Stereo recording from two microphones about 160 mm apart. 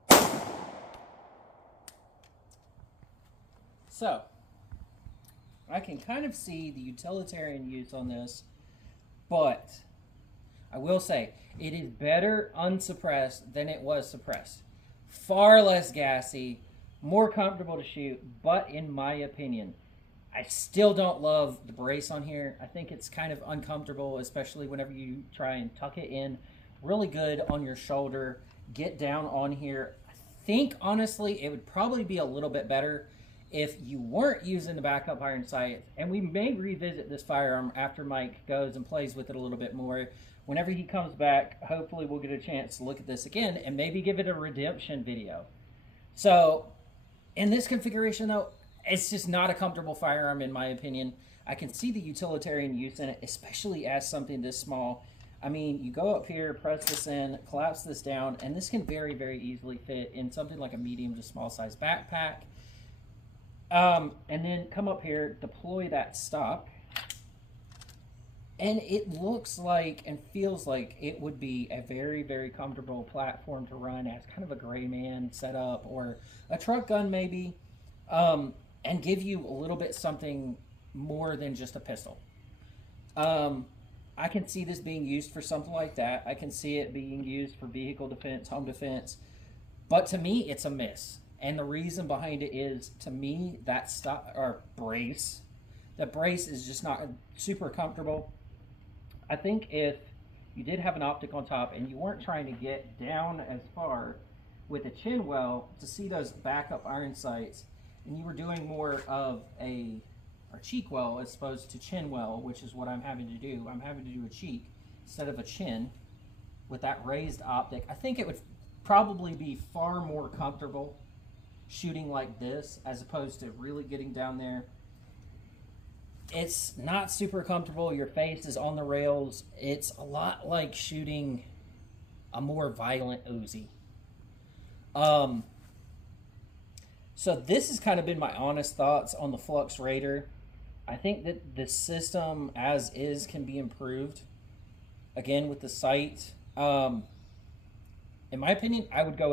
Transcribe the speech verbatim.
So, I can kind of see the utilitarian use on this, but I will say it is better unsuppressed than it was suppressed. Far less gassy, more comfortable to shoot, but in my opinion, I still don't love the brace on here. I think it's kind of uncomfortable, especially whenever you try and tuck it in really good on your shoulder, get down on here. I think, honestly, it would probably be a little bit better if you weren't using the backup iron sight, and we may revisit this firearm after Mike goes and plays with it a little bit more. Whenever he comes back, hopefully we'll get a chance to look at this again and maybe give it a redemption video. So, in this configuration though, it's just not a comfortable firearm in my opinion. I can see the utilitarian use in it, especially as something this small. I mean, you go up here, press this in, collapse this down, and this can very, very easily fit in something like a medium to small size backpack. Um, and then come up here, deploy that stock, and it looks like and feels like it would be a very, very comfortable platform to run as kind of a gray man setup or a truck gun maybe, um, and give you a little bit something more than just a pistol. Um, I can see this being used for something like that. I can see it being used for vehicle defense, home defense, but to me, it's a miss. And the reason behind it is, to me, that stock or brace, the brace is just not super comfortable. I think if you did have an optic on top and you weren't trying to get down as far with a chin well to see those backup iron sights, and you were doing more of a or cheek well as opposed to chin well, which is what I'm having to do. I'm having to do a cheek instead of a chin with that raised optic. I think it would probably be far more comfortable shooting like this as opposed to really getting down there. It's not super comfortable. Your face is on the rails. It's a lot like shooting a more violent Uzi. Um, so this has kind of been my honest thoughts on the Flux Raider. I think that the system as is can be improved. Again, with the sight. Um, in my opinion, I would go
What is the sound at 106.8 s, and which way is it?
Speech, 35° left (ahead or behind).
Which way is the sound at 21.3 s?
50° left (ahead or behind).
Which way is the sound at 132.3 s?
45° left (ahead or behind).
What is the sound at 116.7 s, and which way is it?
Speech, 45° left (ahead or behind).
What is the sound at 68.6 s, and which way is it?
Speech, 45° left (ahead or behind).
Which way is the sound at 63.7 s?
45° left (ahead or behind).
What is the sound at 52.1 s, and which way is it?
Speech, 45° left (ahead or behind).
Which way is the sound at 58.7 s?
40° left (ahead or behind).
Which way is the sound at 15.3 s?
50° left (ahead or behind).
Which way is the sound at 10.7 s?
45° left (ahead or behind).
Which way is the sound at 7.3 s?
45° left (ahead or behind).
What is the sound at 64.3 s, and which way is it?
Speech, 40° left (ahead or behind).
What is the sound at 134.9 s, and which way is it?
Speech, 40° left (ahead or behind).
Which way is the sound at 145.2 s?
45° left (ahead or behind).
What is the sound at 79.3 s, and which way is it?
Speech, 45° left (ahead or behind).